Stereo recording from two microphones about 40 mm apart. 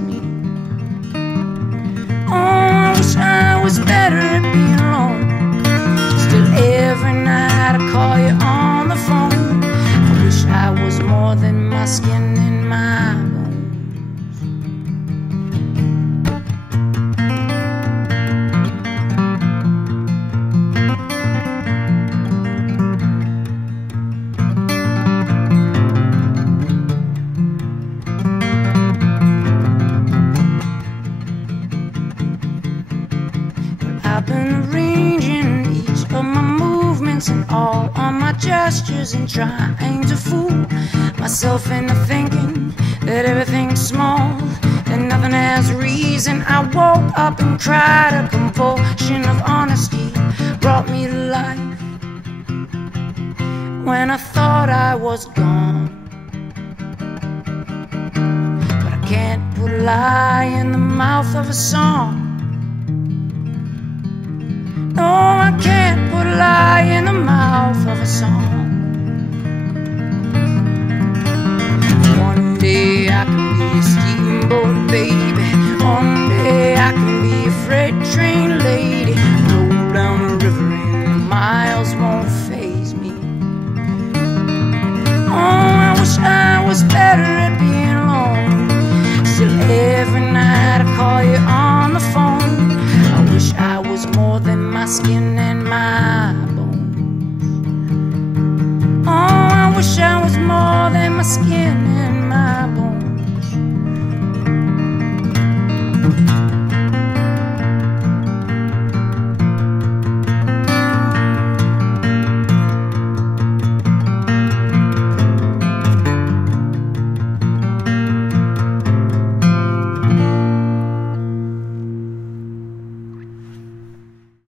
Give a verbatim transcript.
Oh, I wish I was better at being alone. Still every night I call you on the phone. I wish I was more than my skin and my bones. I've been arranging each of my movements and all of my gestures and trying to fool myself into thinking that everything's small and nothing has reason. I woke up and cried. A compulsion of honesty brought me to life when I thought I was gone. But I can't put a lie in the mouth of a song. No, I can't put a lie in the mouth of a song. One day I can be a steamboat baby. One day I can be a freight train lady. Roll down the river and the miles won't faze me. Oh, I wish I was better at being alone. Still every night I call you on the phone. I wish I was more than my skin and my bones. Oh, I wish I was more than my skin and my bones.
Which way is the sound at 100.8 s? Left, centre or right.
Centre.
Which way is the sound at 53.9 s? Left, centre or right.
Centre.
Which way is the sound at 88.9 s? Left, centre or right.
Centre.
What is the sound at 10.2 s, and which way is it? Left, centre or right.
Music, centre.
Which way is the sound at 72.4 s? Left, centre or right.
Centre.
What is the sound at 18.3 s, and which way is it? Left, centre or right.
Music, left.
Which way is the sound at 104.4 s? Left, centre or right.
Left.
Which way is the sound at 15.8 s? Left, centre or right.
Left.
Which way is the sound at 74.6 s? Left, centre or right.
Left.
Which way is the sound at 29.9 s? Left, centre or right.
Left.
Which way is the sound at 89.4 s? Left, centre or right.
Centre.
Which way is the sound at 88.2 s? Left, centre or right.
Left.